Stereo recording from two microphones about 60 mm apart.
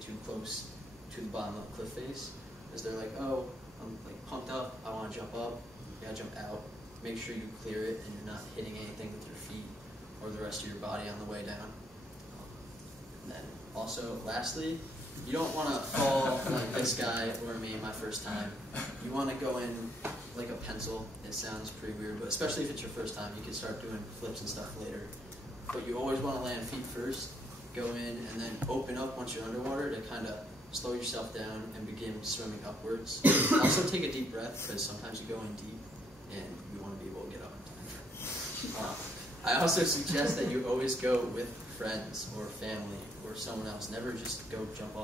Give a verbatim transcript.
too close to the bottom of the cliff face, is they're like, oh, I'm like pumped up, I want to jump up, you gotta jump out. Make sure you clear it and you're not hitting anything with your feet or the rest of your body on the way down. And then also, lastly, you don't want to fall like this guy or me my first time. You want to go in like a pencil. It sounds pretty weird, but especially if it's your first time, you can start doing flips and stuff later. But you always want to land feet first, go in, and then open up once you're underwater to kind of slow yourself down and begin swimming upwards. Also take a deep breath, because sometimes you go in deep and you want to be able to get up in time. Um, I also suggest that you always go with friends or family or someone else. Never just go jump off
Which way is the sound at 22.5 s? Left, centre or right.
Centre.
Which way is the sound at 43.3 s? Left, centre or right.
Centre.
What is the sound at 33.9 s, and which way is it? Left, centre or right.
Speech, centre.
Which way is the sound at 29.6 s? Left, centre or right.
Right.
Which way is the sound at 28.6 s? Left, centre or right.
Right.